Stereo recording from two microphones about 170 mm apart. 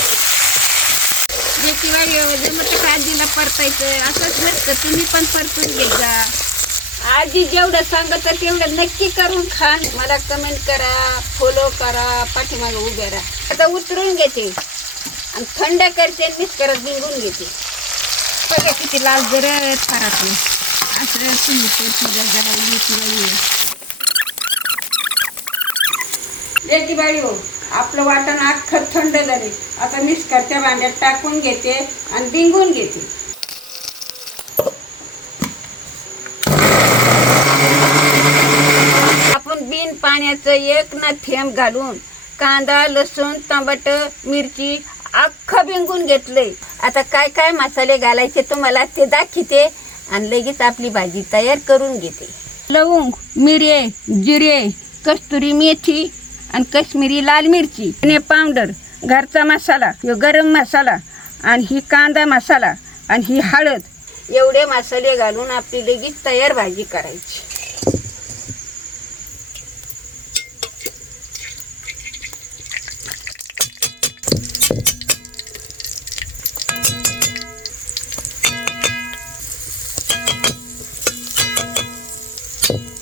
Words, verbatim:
जे किंवा जमत आजीला परतायचं असंच नसतं. तुम्ही पण परतून घेत जा. आजी जेवढं सांगत तेवढं नक्की करून खान. मला कमेंट करा, फॉलो करा, पाठीमागे उभे राहा. आता उतरून घेते आणि थंड करते, मिक्सरात भिंगून घेते. बघा किती लाल जरत फारात असं तुम्ही तुझ्या जरा लेकीबाई लेकीबाई हो. आपलं वाटण अख्खं थंड झाले. आता मिक्सरच्या भांड्यात टाकून घेते आणि भिंगून घेते. आपण बिन पाण्याचं एक ना थेंब घालून कांदा, लसूण, टमाटर, मिरची अख्खं भिंगून घेतलंय. आता काय काय मसाले घालायचे तुम्हाला ते दाखवते आणि लगेच आपली भाजी तयार करून घेते. लवंग, मिरे, जिरे, कस्तुरी मेथी आणि काश्मीरी लाल मिरची, धने पावडर, घरचा मसाला, ह्यो गरम मसाला आणि ही कांदा मसाला आणि ही हळद, एवढे मसाले घालून आपली लगेच तयार भाजी करायची.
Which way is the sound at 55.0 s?
Centre (ahead or behind).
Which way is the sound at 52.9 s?
20° left (ahead or behind).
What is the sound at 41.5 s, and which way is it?
Speech, 10° left (ahead or behind).